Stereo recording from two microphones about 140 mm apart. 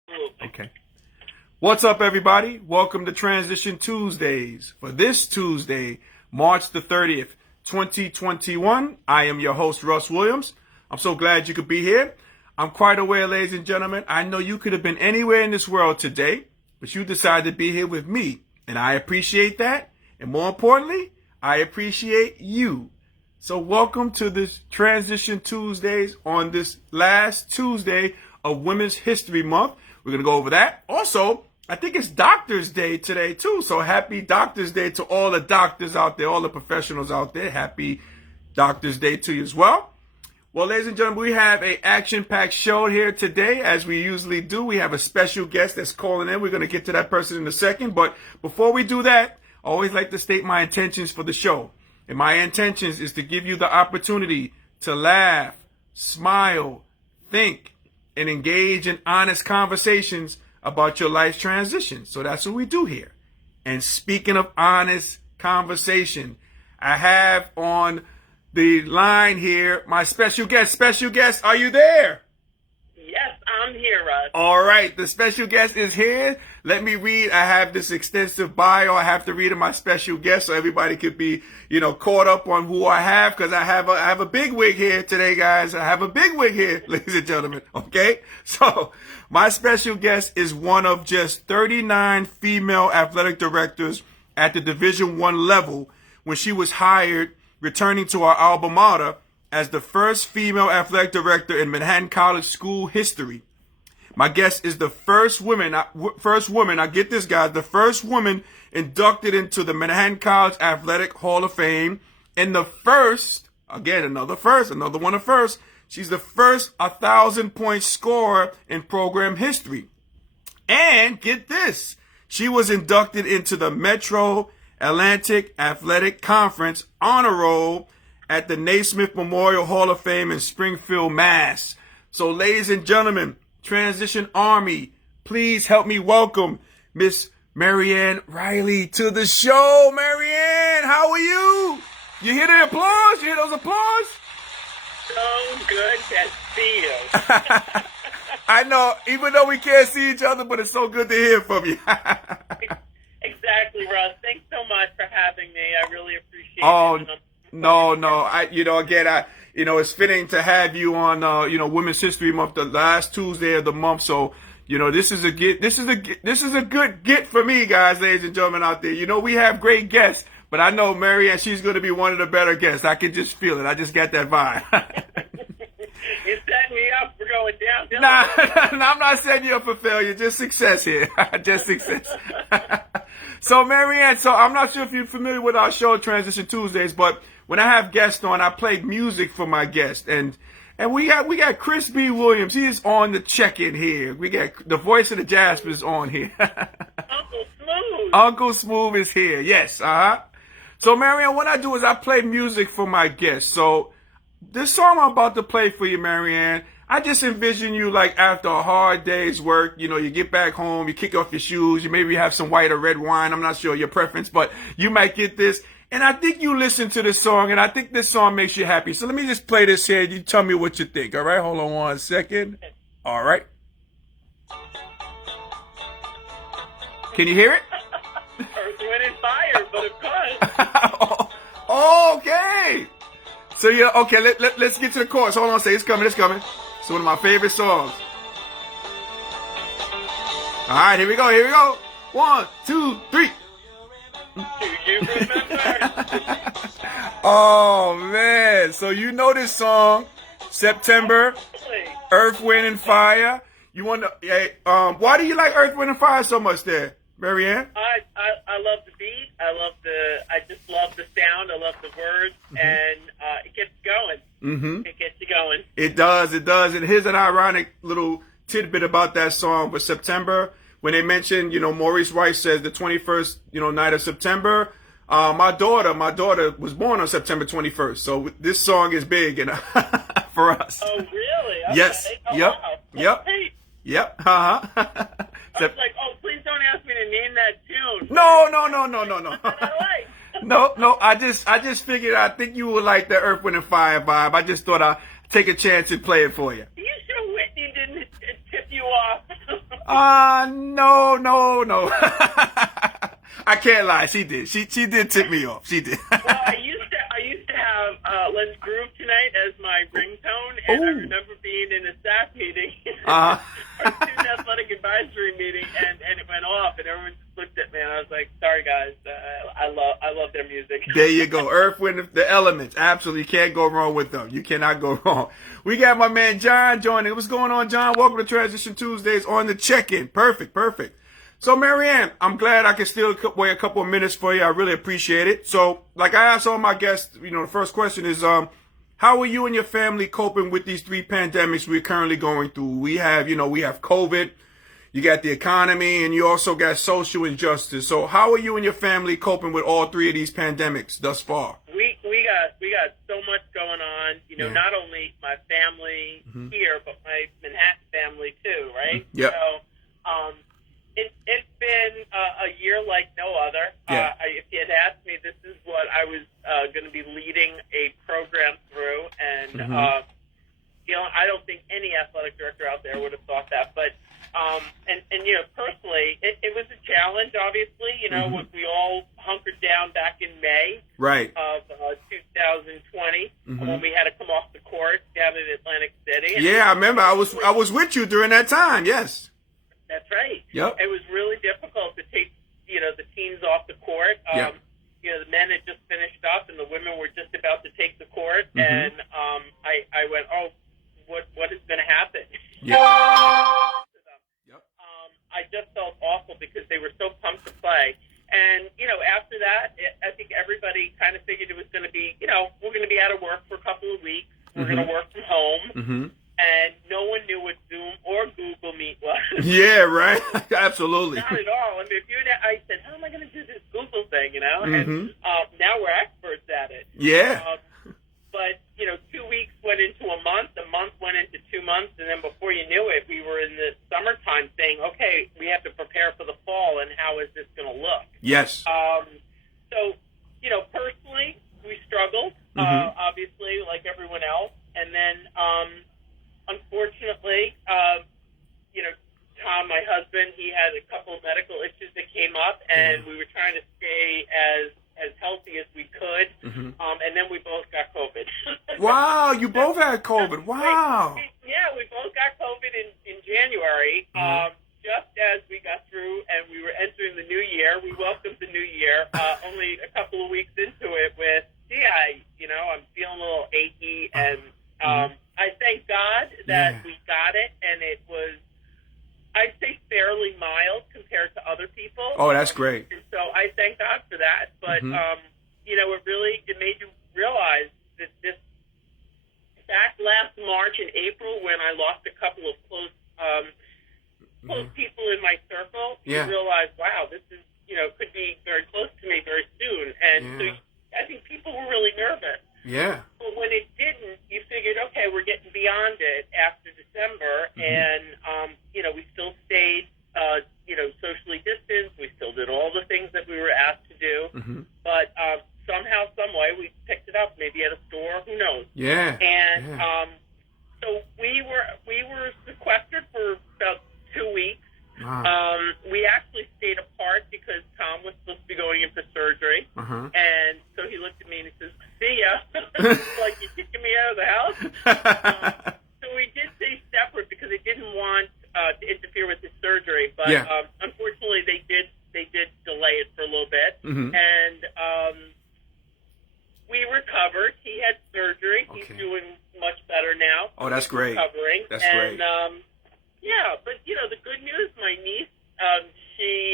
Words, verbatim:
Okay. What's up, everybody? Welcome to Transition Tuesdays. For this Tuesday, March the thirtieth, twenty twenty-one, I am your host, Russ Williams. I'm so glad you could be here. I'm quite aware, ladies and gentlemen, I know you could have been anywhere in this world today, but you decided to be here with me, and I appreciate that. And more importantly, I appreciate you. So welcome to this Transition Tuesdays on this last Tuesday of Women's History Month. We're going to go over that. Also, I think it's Doctor's Day today, too. So happy Doctor's Day to all the doctors out there, all the professionals out there. Happy Doctor's Day to you as well. Well, ladies and gentlemen, we have an action-packed show here today, as we usually do. We have a special guest that's calling in. We're going to get to that person in a second. But before we do that, I always like to state my intentions for the show. And my intentions is to give you the opportunity to laugh, smile, think, and engage in honest conversations about your life's transition. So that's what we do here. And speaking of honest conversation, I have on the line here my special guest. Special guest, are you there? Yes, I'm here, Russ. All right, the special guest is here. Let me read. I have this extensive bio I have to read of my special guest so everybody could be, you know, caught up on who I have, because I have a, I have a big wig here today, guys. I have a big wig here, ladies and gentlemen. Okay? So my special guest is one of just thirty-nine female athletic directors at the Division One level when she was hired, returning to our alma mater as the first female athletic director in Manhattan College school history. My guest is the first woman, first woman, I get this, guys, the first woman inducted into the Manhattan College Athletic Hall of Fame, and the first, again, another first, another one of first, she's the first one thousand point scorer in program history. And get this, she was inducted into the Metro Atlantic Athletic Conference Honor Roll at the Naismith Memorial Hall of Fame in Springfield, Mass. So, ladies and gentlemen, Transition Army, please help me welcome Miss Marianne Riley to the show. Marianne, how are you? You hear the applause? You hear those applause? So good to see you. I know, even though we can't see each other, but it's so good to hear from you. Exactly, Russ. Thanks so much for having me. I really appreciate oh, it. Oh, no, no. I, you know, again, I, you know, it's fitting to have you on, uh, you know, Women's History Month, the last Tuesday of the month. So, you know, this is a get, this is a, this is a good get for me, guys, ladies and gentlemen out there. You know, we have great guests, but I know Marianne, she's going to be one of the better guests. I can just feel it. I just got that vibe. You're setting me up for going down. Nah, nah, I'm not setting you up for failure. Just success here. Just success. So, Marianne, so I'm not sure if you're familiar with our show, Transition Tuesdays, but when I have guests on, I play music for my guests, and and we got we got Chris B. Williams. He is on the check-in here. We got the voice of the Jaspers on here. Uncle Smooth. Uncle Smooth is here. Yes. Uh huh. So, Marianne, what I do is I play music for my guests. So, this song I'm about to play for you, Marianne, I just envision you like after a hard day's work, you know, you get back home, you kick off your shoes, you maybe have some white or red wine. I'm not sure your preference, but you might get this. And I think you listen to this song, and I think this song makes you happy. So let me just play this here, and you tell me what you think. All right, hold on one second. All right. Can you hear it? Earth, Wind, and Fire, but of course. Oh, okay. So, yeah, okay, let, let, let's get to the chorus. Hold on, say it's coming, it's coming. It's one of my favorite songs. All right, here we go, here we go. One, two, three. Do you remember? Oh, man. So you know this song, September, Earth, Wind, and Fire. You want to, hey, um, why do you like Earth, Wind, and Fire so much there, Marianne? I, I, I love the beat. I love the, I just love the sound. I love the words. Mm-hmm. And uh, it gets going. Mm-hmm. It gets you going. It does, it does. And here's an ironic little tidbit about that song. But September, when they mentioned, you know, Maurice Rice says the twenty-first, you know, night of September. Uh, my daughter, my daughter was born on September twenty-first. So this song is big and for us. Oh, really? Okay. Yes. Oh, yep. Wow. Yep. Hey. Yep. Uh-huh. I was like, oh, please don't ask me to name that tune. No, no, no, no, no, no. That I like. no, no. I just, I just figured I think you would like the Earth, Wind, and Fire vibe. I just thought I'd take a chance and play it for you. Are you sure Whitney didn't it tip you off. Uh, no, no, no. I can't lie. She did. She she did tip me off. She did. Well, I used to I used to have uh, "Let's Groove Tonight" as my ringtone, and Ooh. I remember being in a staff meeting, uh-huh. our student athletic advisory meeting, and, and it went off, and everyone just looked at me, and I was like, "Sorry, guys, uh, I love I love their music." There you go, Earth, Wind, the Elements. Absolutely, can't go wrong with them. You cannot go wrong. We got my man John joining. What's going on, John? Welcome to Transition Tuesdays on the check-in. Perfect, perfect. So, Marianne, I'm glad I can still wait a couple of minutes for you. I really appreciate it. So, like I asked all my guests, you know, the first question is, um, how are you and your family coping with these three pandemics we're currently going through? We have, you know, we have COVID, you got the economy, and you also got social injustice. So, how are you and your family coping with all three of these pandemics thus far? We we got we got so much going on. You know, yeah. Not only my family mm-hmm. here, but my Manhattan family too, right? Mm-hmm. Yep. So, um. It, it's been uh, a year like no other. Yeah. Uh, if you had asked me, this is what I was uh, going to be leading a program through, and mm-hmm. uh, you know, I don't think any athletic director out there would have thought that. But um, and and you know, personally, it, it was a challenge. Obviously, you know, mm-hmm. we all hunkered down back in May right. of uh, two thousand twenty mm-hmm. when we had to come off the court down in Atlantic City. And yeah, I remember. I was I was with you during that time. Yes. That's right. Yep. It was really difficult to take, you know, the teams off the court. Um, yep. You know, the men had just finished up, and the women were just about to take the court. Mm-hmm. And um, I, I went, oh, what, what is going to happen? Yep. Yep. Um, I just felt awful because they were so pumped to play. And, you know, after that, it, I think everybody kind of figured it was going to be, you know, we're going to be out of work for a couple of weeks. We're mm-hmm. going to work from home. Mm-hmm. And no one knew what Zoom or Google Meet was. Yeah, right. Absolutely. Not at all. I mean, if you I said, how am I going to do this Google thing, you know? Mm-hmm. And uh, now we're experts at it. Yeah. Um, but, you know, two weeks went into a month, a month went into two months, and then before you knew it, we were in the summertime saying, okay, we have to prepare for the fall, and how is this going to look? Yes. Um. So, you know, personally, we struggled, mm-hmm. uh, obviously, like everyone else. And then, um, unfortunately, uh, you know, Tom, my husband, he had a couple of medical issues that came up, and mm-hmm. we were trying to stay as as healthy as we could. Mm-hmm. Um, and then we both got COVID. Wow, you both had COVID. Wow. We, we, yeah, we both got COVID in, in January. Mm-hmm. Um, just as we got through and we were entering the new year, we welcomed the new year. Uh, only a couple of weeks into it with, gee, I, you know, I'm feeling a little achy, and um, I thank God that yeah. we got it, and it was, I'd say, fairly mild compared to other people. Oh, that's great. And so I thank God for that. But, mm-hmm. um, you know, it really, it made you realize that this, back last March and April when I lost a couple of close, um, close mm-hmm. people in my circle, yeah. you realize, wow, this is, you know, could be very close to me very soon. And yeah. so I think people were really nervous. Yeah. But when it didn't, you figured, okay, we're getting beyond it after December, mm-hmm. and, um, you know, we still stayed, uh, you know, socially distanced. We still did all the things that we were asked to do. Mm-hmm. But um, somehow, some way, we picked it up, maybe at a store, who knows? Yeah. And yeah. Um, so we were we were sequestered for about two weeks. Wow. Um, we actually stayed apart because Tom was supposed to be going in for surgery. Uh-huh. And so he looked at me and he says, see ya. Like, you're kicking me out of the house? um, so we did stay separate because they didn't want uh, to interfere with his surgery. But yeah. um, unfortunately, they did they did delay it for a little bit. Mm-hmm. And um, we recovered. He had surgery. Okay. He's doing much better now. Oh, that's He's great. Recovering. That's and, great. Um, Yeah, but, you know, the good news, my niece, um, she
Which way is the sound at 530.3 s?
40° right (ahead or behind).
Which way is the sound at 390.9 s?
40° right (ahead or behind).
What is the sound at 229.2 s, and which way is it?
Speech, 35° right (ahead or behind).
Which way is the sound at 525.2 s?
40° right (ahead or behind).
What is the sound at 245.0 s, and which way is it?
Snicker, 15° left (ahead or behind).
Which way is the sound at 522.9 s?
40° right (ahead or behind).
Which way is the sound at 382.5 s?
35° right (ahead or behind).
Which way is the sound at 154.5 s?
40° right (ahead or behind).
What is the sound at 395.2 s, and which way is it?
Radio, 40° right (ahead or behind).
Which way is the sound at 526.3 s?
40° right (ahead or behind).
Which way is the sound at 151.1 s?
Centre (ahead or behind).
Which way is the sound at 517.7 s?
40° right (ahead or behind).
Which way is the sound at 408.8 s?
35° right (ahead or behind).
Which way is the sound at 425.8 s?
40° right (ahead or behind).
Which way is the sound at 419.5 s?
10° left (ahead or behind).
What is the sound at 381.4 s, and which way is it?
Radio, 40° right (ahead or behind).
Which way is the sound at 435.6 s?
40° right (ahead or behind).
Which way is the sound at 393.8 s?
40° right (ahead or behind).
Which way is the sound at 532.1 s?
40° right (ahead or behind).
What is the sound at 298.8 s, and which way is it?
Telephone, 40° right (ahead or behind).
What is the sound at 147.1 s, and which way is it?
A man's voice, 15° left (ahead or behind).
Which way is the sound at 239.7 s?
50° left (ahead or behind).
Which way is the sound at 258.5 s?
40° right (ahead or behind).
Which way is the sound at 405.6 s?
40° right (ahead or behind).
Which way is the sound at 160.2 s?
10° left (ahead or behind).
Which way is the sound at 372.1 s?
35° right (ahead or behind).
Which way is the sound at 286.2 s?
35° right (ahead or behind).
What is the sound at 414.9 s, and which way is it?
Radio, 40° right (ahead or behind).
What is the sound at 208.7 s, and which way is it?
Speech, 10° left (ahead or behind).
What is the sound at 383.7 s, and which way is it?
Radio, 40° right (ahead or behind).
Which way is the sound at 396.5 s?
40° right (ahead or behind).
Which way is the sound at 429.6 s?
40° right (ahead or behind).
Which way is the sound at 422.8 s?
40° right (ahead or behind).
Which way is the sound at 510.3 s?
40° right (ahead or behind).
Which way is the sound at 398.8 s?
40° right (ahead or behind).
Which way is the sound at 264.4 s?
15° left (ahead or behind).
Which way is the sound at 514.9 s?
40° right (ahead or behind).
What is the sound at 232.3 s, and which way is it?
Music, 10° left (ahead or behind).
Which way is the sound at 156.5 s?
10° left (ahead or behind).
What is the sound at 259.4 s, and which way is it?
Male singing, 40° right (ahead or behind).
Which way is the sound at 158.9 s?
10° right (ahead or behind).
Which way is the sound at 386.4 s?
10° left (ahead or behind).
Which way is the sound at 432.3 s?
40° right (ahead or behind).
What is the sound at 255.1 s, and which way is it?
A man's voice, 10° left (ahead or behind).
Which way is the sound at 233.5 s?
15° left (ahead or behind).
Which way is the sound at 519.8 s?
40° right (ahead or behind).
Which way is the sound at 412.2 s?
40° right (ahead or behind).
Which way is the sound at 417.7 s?
40° right (ahead or behind).